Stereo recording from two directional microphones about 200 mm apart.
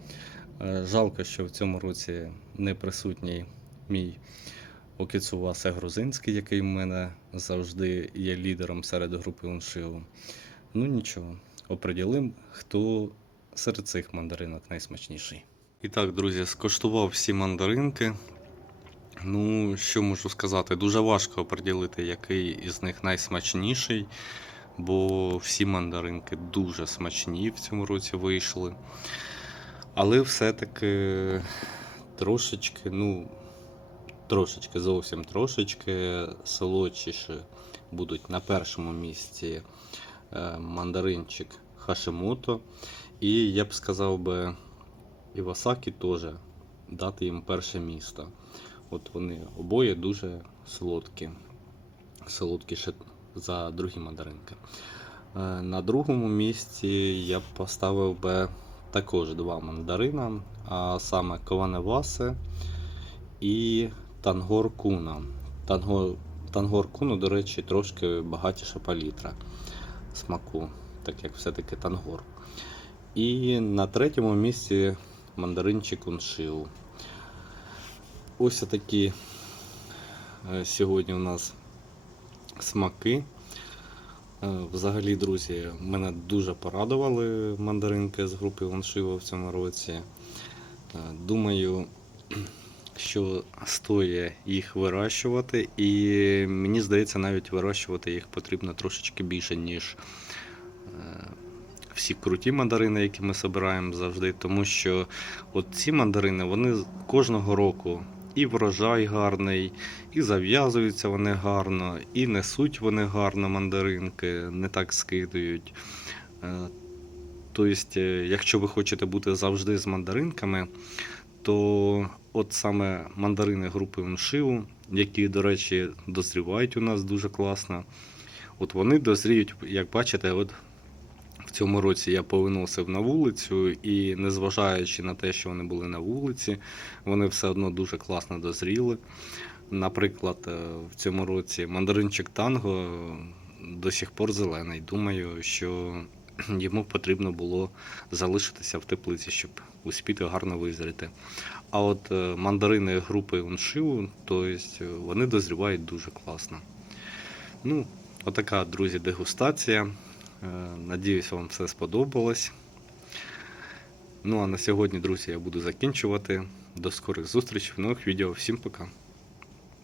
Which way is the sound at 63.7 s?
25° right (ahead or behind).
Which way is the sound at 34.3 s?
30° right (ahead or behind).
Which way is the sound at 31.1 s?
25° right (ahead or behind).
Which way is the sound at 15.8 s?
5° right (ahead or behind).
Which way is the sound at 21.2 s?
Centre (ahead or behind).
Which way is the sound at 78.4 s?
25° right (ahead or behind).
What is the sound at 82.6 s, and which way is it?
Speech, 25° right (ahead or behind).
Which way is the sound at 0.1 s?
50° right (ahead or behind).